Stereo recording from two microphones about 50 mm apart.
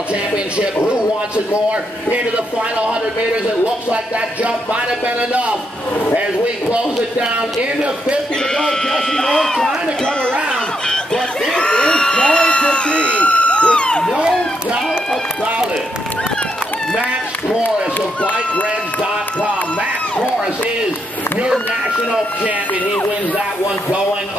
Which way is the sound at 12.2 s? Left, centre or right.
Left.